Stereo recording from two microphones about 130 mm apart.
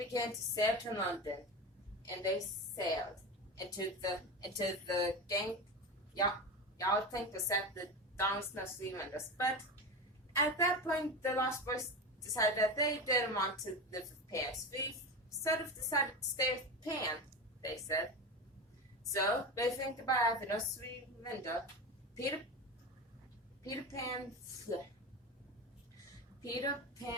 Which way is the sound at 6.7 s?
25° left (ahead or behind).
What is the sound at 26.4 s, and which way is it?
A woman's voice, 25° left (ahead or behind).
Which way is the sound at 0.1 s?
30° left (ahead or behind).